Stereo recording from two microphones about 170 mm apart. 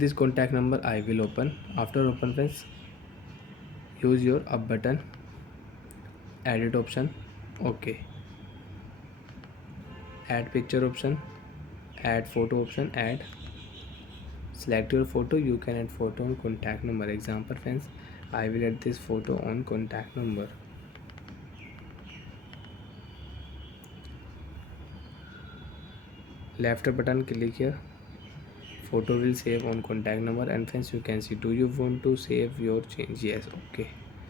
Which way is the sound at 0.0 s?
55° left (ahead or behind).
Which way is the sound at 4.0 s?
55° left (ahead or behind).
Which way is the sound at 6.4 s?
60° left (ahead or behind).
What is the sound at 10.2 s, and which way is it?
Speech, 60° left (ahead or behind).